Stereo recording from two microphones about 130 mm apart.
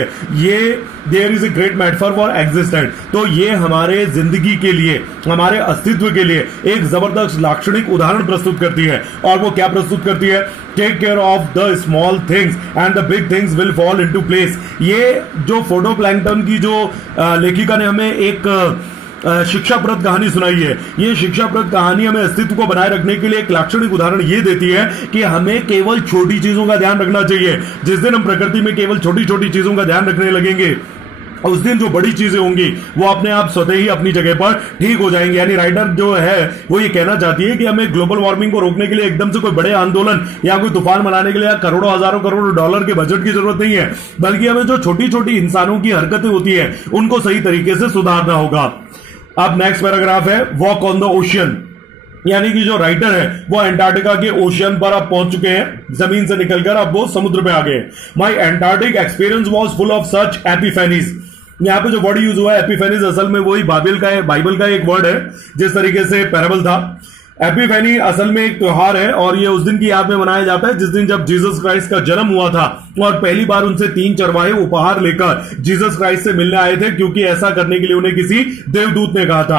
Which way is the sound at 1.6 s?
5° left (ahead or behind).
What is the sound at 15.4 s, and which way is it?
A man's voice, 15° left (ahead or behind).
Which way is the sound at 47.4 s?
10° left (ahead or behind).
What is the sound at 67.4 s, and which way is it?
A man's voice, 15° left (ahead or behind).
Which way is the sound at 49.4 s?
15° left (ahead or behind).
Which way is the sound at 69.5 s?
10° right (ahead or behind).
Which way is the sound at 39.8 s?
15° left (ahead or behind).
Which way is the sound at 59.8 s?
5° left (ahead or behind).